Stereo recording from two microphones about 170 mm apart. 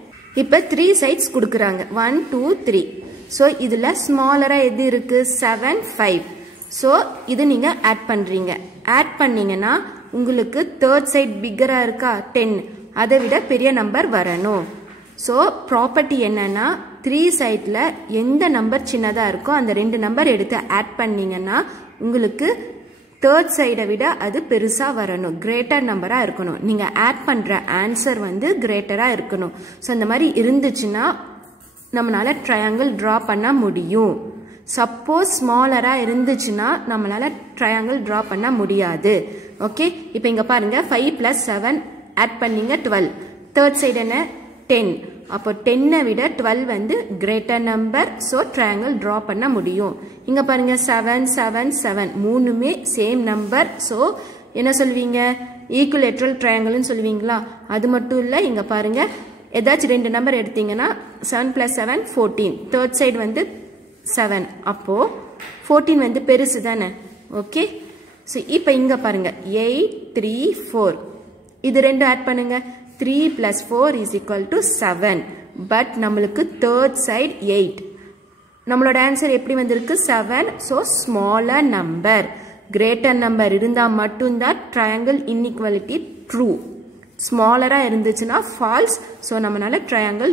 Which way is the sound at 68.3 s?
20° right (ahead or behind).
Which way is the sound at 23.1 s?
15° right (ahead or behind).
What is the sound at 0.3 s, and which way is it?
A woman's voice, 20° right (ahead or behind).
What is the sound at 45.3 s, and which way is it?
A woman's voice, 20° right (ahead or behind).